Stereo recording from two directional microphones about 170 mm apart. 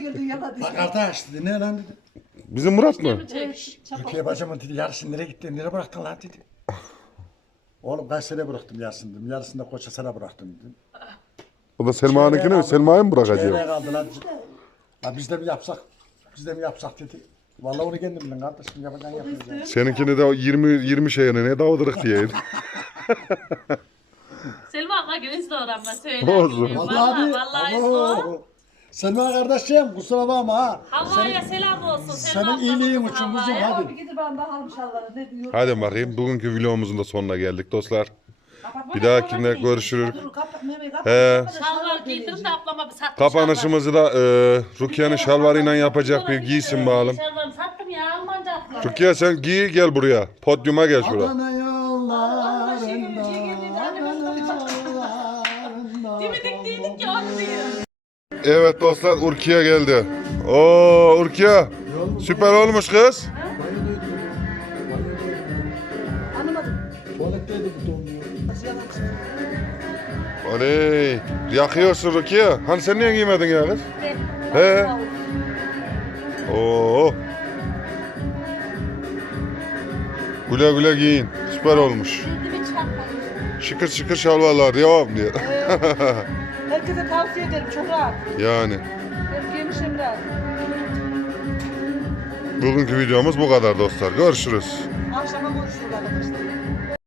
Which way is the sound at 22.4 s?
5° left (ahead or behind).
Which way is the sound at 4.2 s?
15° left (ahead or behind).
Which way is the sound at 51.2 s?
70° left (ahead or behind).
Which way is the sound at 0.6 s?
70° left (ahead or behind).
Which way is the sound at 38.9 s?
Centre (ahead or behind).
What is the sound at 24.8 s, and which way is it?
A woman's voice, centre (ahead or behind).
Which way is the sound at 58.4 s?
5° right (ahead or behind).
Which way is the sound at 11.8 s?
10° left (ahead or behind).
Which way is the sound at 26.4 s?
25° left (ahead or behind).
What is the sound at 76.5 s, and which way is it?
Speech, centre (ahead or behind).